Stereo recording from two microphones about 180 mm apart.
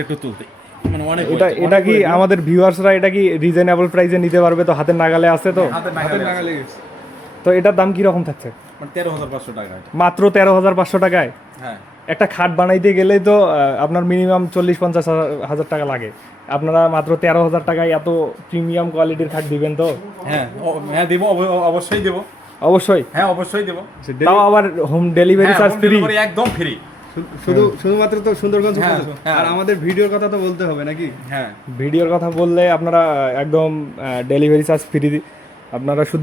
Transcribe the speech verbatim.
একটু তুলতে মানে অনেক এটা এটা কি আমাদের ভিউয়ার্সরা এটা কি রিজনেবল প্রাইসে নিতে পারবে তো? হাতের নাগালে আছে তো? হাতের নাগালে। তো এটার দাম কি রকম থাকছে? মানে তেরো হাজার পাঁচশো টাকা। মাত্র তেরো হাজার পাঁচশো টাকায়? হ্যাঁ। একটা খাট বানাইতে গেলেই তো আপনার মিনিমাম চল্লিশ পঞ্চাশ হাজার টাকা লাগে, আপনারা মাত্র তেরো হাজার টাকায় এত প্রিমিয়াম কোয়ালিটির খাট দিবেন তো? হ্যাঁ হ্যাঁ দেবো, অবশ্যই দেবো। অবশ্যই? হ্যাঁ অবশ্যই দেবো। তাও আবার হোম ডেলিভারি চার্জ ফ্রি? একদম ফ্রি। শুধু শুধুমাত্র তো সুন্দরগঞ্জ। আর আমাদের ভিডিওর কথা তো বলতে হবে নাকি? হ্যাঁ ভিডিওর কথা বললে আপনারা একদম ডেলিভারি চার্জ ফ্রি, আপনারা শুধু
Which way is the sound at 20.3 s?
40° right (ahead or behind).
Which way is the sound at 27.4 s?
70° left (ahead or behind).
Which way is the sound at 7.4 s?
5° left (ahead or behind).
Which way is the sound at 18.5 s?
10° left (ahead or behind).